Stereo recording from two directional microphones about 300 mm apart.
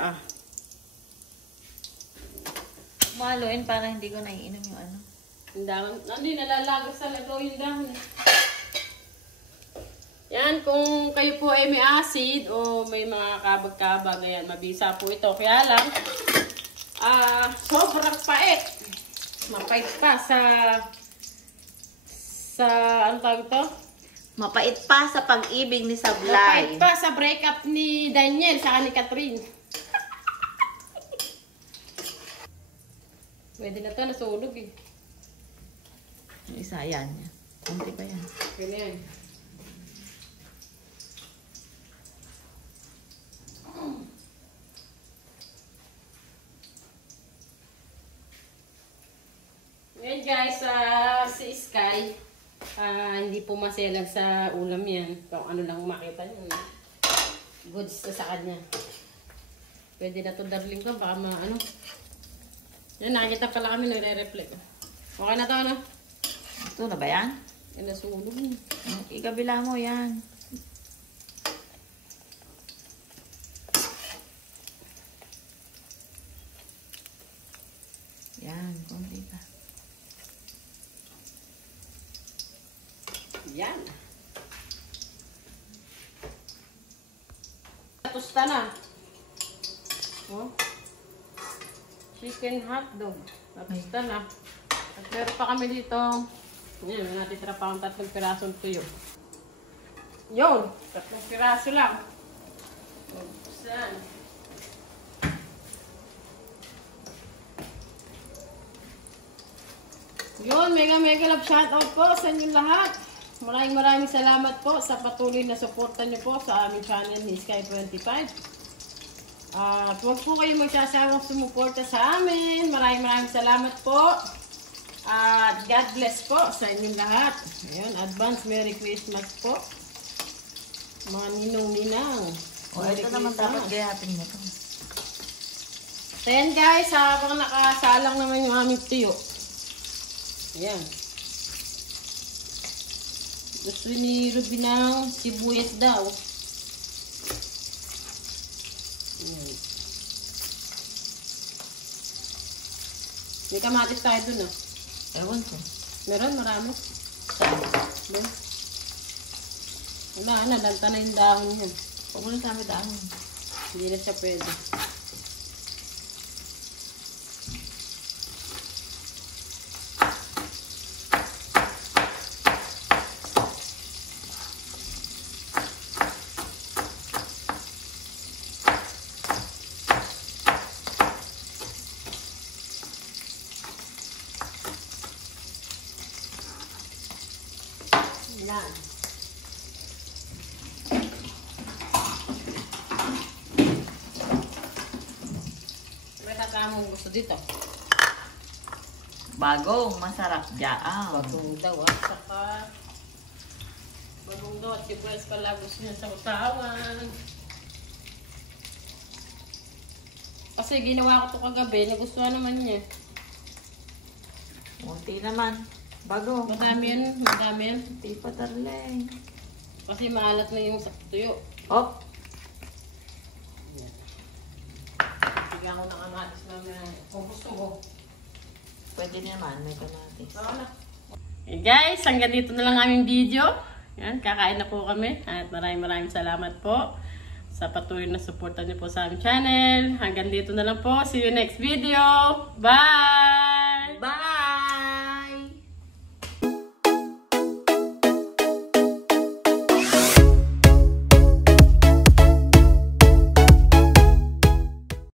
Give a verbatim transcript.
Ah. Mahaluin para hindi ko naiinom yung ano. Ang dahon. Ano yun, nalalagos talaga yung dahon. Yan, kung kayo po ay may acid o may mga kabag-kabag, ayan, mabisa po ito. Kaya lang, ah, uh, sobrang pait. Mapait pa sa, sa, ano tawag ito? Mapait pa sa pag-ibig ni Sablay. Mapait pa sa breakup ni Daniel sa ni Catherine. Pwede na ito, nasunog eh. Yung isa, yan. Kunti pa yan. Ganyan. Ngayon guys, uh, si Sky, uh, hindi po maselag sa ulam yan. Kung ano lang makita nyo. Goods na sa kanya. Pwede na ito darling ko, baka ma ano. Yan, nakikita pala kami nagre-reflect. Okay na ito, ano? Ito na ba yan? Yan, nasunog. Ikabila mo yan. Yan, konti pa. Yan. Tusta na. Oh. Chicken hotdog. Tapos na. At meron pa kami dito. Yan, may natitira pa akong tatlong pirasong tuyo. Yun! Tatlong piraso lang. Saan? Yun, mega mega love shoutout po sa inyong lahat. Maraming maraming salamat po sa patuloy na suporta nyo po sa aming channel ni Sky twenty-five. At uh, huwag po kayong magsasawang sumuporta sa amin. Maraming maraming salamat po. At uh, God bless po sa inyong lahat. Ayun, advance Merry Christmas po. Mga ninong-ninang. O, ito naman dapat gayatin mo ito. So yan guys, habang nakasalang naman yung aming tuyo. Ayan. Gusto ni Ruby ng sibuyas daw. Ayan. May kamatis tayo dun ah. Ewan ko. Meron, marami. Ayan. Wala, nalanta na yung dahon yan. Huwag mo lang sa amin dahon. Hindi na siya pwede. Yan. May katamong gusto dito. Bagong, masarap dyan. Bagong daw at saka bagong daw at sibuyas pala gusto niya sa utawan. Kasi ginawa ko ito kagabi, nagustuhan naman niya. Munti naman. Bago. Madami yan. Madami yan. Hindi pa tarlay. Kasi maalat na yung tuyo. Hop. Bigyan ko ng kamatis namin. Kung gusto mo. Pwede naman. May kamatis. Baka na. Hey guys, hanggang dito na lang aming video. Yan, kakain na po kami. At maraming maraming salamat po sa patuloy na suporta niyo po sa aming channel. Hanggang dito na lang po. See you next video. Bye! Bye!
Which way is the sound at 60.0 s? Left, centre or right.
Right.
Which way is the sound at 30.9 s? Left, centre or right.
Right.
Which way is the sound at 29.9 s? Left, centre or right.
Right.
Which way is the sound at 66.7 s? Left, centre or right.
Centre.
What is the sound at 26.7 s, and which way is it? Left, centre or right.
A woman's voice, right.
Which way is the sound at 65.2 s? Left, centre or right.
Right.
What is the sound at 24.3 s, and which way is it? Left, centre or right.
A woman's voice, centre.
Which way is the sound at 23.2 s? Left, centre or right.
Right.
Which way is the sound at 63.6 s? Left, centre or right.
Right.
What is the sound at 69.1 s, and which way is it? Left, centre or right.
Speech, centre.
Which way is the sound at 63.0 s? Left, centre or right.
Right.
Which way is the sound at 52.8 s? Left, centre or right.
Right.